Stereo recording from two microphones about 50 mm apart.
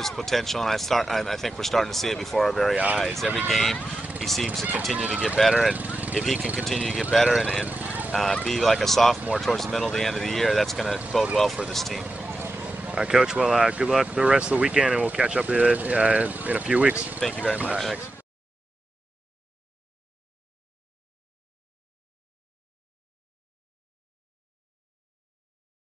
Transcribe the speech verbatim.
potential, and I start. I think we're starting to see it before our very eyes. Every game, he seems to continue to get better, and if he can continue to get better and, and uh, be like a sophomore towards the middle of the end of the year, that's going to bode well for this team. All right, Coach. Well, uh, good luck the rest of the weekend, and we'll catch up uh, in a few weeks. Thank you very much. Right, thanks.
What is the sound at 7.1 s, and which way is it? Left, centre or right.
Speech, centre.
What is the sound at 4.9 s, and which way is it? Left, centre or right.
Speech, right.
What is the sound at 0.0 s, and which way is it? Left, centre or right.
Speech, centre.